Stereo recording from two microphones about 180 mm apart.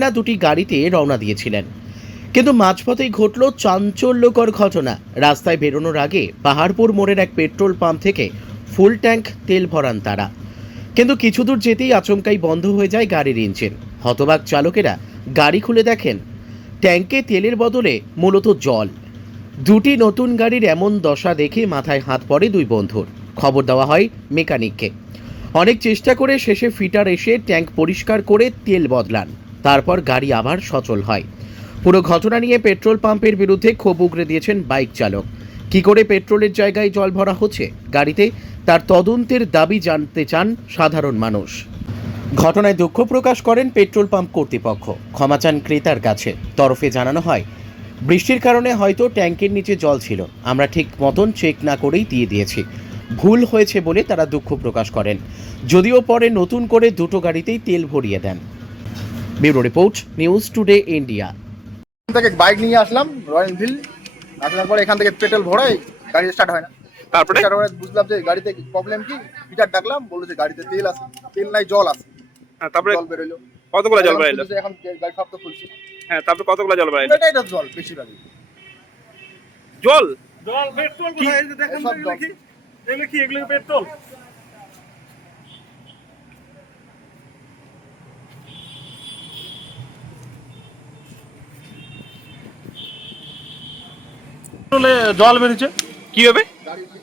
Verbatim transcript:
দুটি গাড়িতে রওনা দিয়েছিলেন, কিন্তু মাঝপথেই ঘটল চাঞ্চল্যকর ঘটনা। রাস্তায় বেরোনোর আগে পাহাড়পুর মোড়ের এক পেট্রোল পাম্প থেকে ফুল ট্যাঙ্ক তেল ভরান তারা, কিন্তু কিছু দূর যেতেই আচমকাই বন্ধ হয়ে যায় গাড়ির ইঞ্জিন। হতবাক চালকেরা গাড়ি খুলে দেখেন ট্যাঙ্কে তেলের বদলে মূলত জল। দুটি নতুন গাড়ির এমন দশা দেখে মাথায় হাত পড়ে দুই বন্ধুর। খবর দেওয়া হয় মেকানিককে। অনেক চেষ্টা করে শেষে ফিটার এসে ট্যাঙ্ক পরিষ্কার করে তেল বদলান, তারপর গাড়ি আবার সচল হয়। পুরো ঘটনা নিয়ে পেট্রোল পাম্পের বিরুদ্ধে ক্ষোভ উগরে দিয়েছেন বাইক চালক। কি করে পেট্রোলের জায়গায় জল ভরা হচ্ছে গাড়িতে, তার তদন্তের দাবি জানতে চান সাধারণ মানুষ। ঘটনায় দুঃখ প্রকাশ করেন পেট্রোল পাম্প কর্তৃপক্ষ। ক্ষমা চান ক্রেতার কাছে। তরফে জানানো হয়, বৃষ্টির কারণে হয়তো ট্যাঙ্কের নিচে জল ছিল, আমরা ঠিক মতন চেক না করেই দিয়ে দিয়েছি, ভুল হয়েছে বলে তারা দুঃখ প্রকাশ করেন। যদিও পরে নতুন করে দুটো গাড়িতেই তেল ভরিয়ে দেন। Bureau report, news today India. থেকে বাইক নিয়ে আসলাম রয়্যাল এনফিল্ড, আসার পরে এখান থেকে পেট্রোল ভরাই, গাড়ি স্টার্ট হয় না। তারপরে বুঝলাম যে গাড়িতে প্রবলেম কি, ফিটার ডাকলাম, বললো যে গাড়িতে তেল আছে, তেল নাই জল আছে। হ্যাঁ, তারপরে জল বেরোলো। কতগুলো জল বেরোলো? এখন গাড়ি সব তো খুলছে। হ্যাঁ, তারপরে কতগুলো জল বেরোলো? এটাই তো জল, বেশিরভাগই জল। জল পেট্রোল কোথায় দেখেন দেখি, এগুলো কি, এগুলো পেট্রোল? জল বেরিয়েছে কিভাবে?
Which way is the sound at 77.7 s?
15° left (ahead or behind).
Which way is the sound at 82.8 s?
50° left (ahead or behind).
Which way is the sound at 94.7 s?
Centre (ahead or behind).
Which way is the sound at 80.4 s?
55° left (ahead or behind).